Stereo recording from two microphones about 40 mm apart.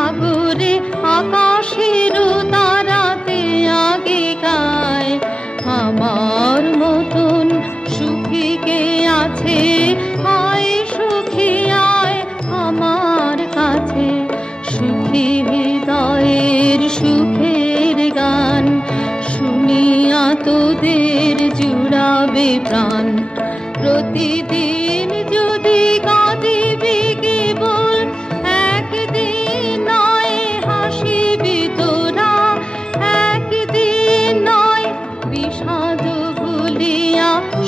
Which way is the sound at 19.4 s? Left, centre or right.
Left.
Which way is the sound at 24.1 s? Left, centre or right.
Left.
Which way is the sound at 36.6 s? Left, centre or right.
Left.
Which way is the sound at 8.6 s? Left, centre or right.
Left.